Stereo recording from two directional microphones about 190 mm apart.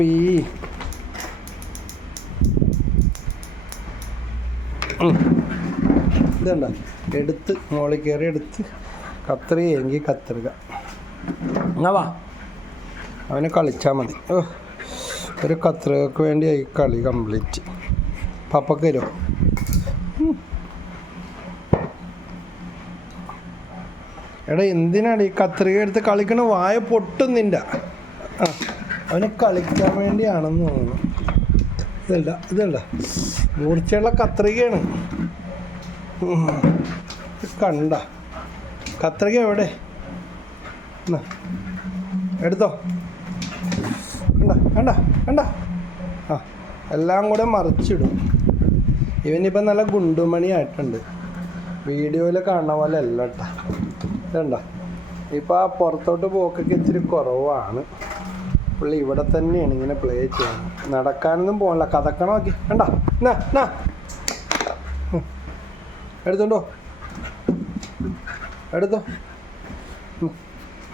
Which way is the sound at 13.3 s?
Centre (ahead or behind).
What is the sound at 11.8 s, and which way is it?
Speech, 10° left (ahead or behind).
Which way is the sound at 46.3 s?
10° left (ahead or behind).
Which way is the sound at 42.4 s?
10° left (ahead or behind).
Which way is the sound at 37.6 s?
5° left (ahead or behind).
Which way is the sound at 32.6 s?
10° left (ahead or behind).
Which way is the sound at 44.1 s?
10° left (ahead or behind).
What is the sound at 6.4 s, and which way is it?
Speech, 15° left (ahead or behind).